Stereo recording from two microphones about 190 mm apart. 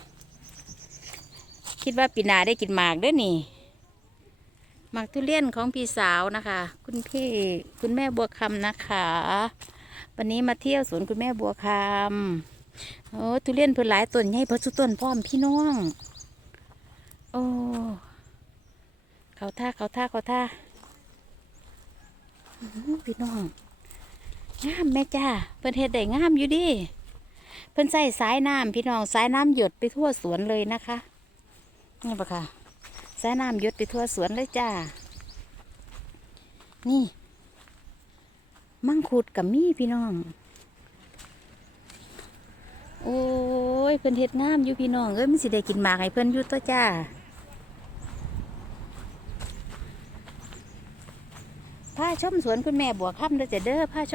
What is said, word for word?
คิดว่าปีหน้าได้กินหมากด้วยนี่หมากทุเรียนของพี่สาวนะคะคุณพี่คุณแม่บัวคำนะคะวันนี้มาเที่ยวสวนคุณแม่บัวคำโอ้ทุเรียนเพิ่นหลายต้นใหญ่เพิ่นสุดต้นพร้อมพี่น้องโอ้เขาท่าเขาท่าเขาท่าพี่น้องงามแม่จ้าเพิ่นเฮ็ดได้งามอยู่ดิเพิ่นใส่สายน้ำพี่น้องสายน้ำหยดไปทั่วสวนเลยนะคะนี่ปะค่ะสายน้ำหยดไปทั่วสวนเลยจ้านี่มังคุดกับมี่พี่น้องโอ้ยเพิ่นเฮ็ดงามอยู่พี่น้องเอ้ยมันสิได้กินหมากให้เพิ่นอยู่ตัวจ้าพาชมสวนคุณแม่บัวคำเด้อจ้ะเด้อพาชม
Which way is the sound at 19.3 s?
5° right (ahead or behind).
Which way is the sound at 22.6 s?
15° right (ahead or behind).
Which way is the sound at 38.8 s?
10° left (ahead or behind).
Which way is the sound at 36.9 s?
20° left (ahead or behind).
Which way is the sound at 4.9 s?
Centre (ahead or behind).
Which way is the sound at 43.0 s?
25° left (ahead or behind).